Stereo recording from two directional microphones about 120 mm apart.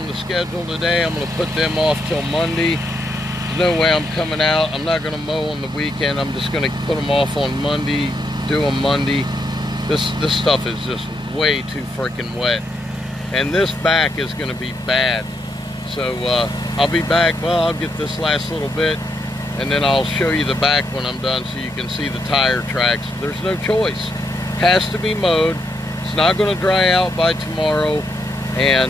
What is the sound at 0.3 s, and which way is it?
Speech, centre (ahead or behind).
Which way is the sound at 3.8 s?
5° left (ahead or behind).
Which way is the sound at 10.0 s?
40° right (ahead or behind).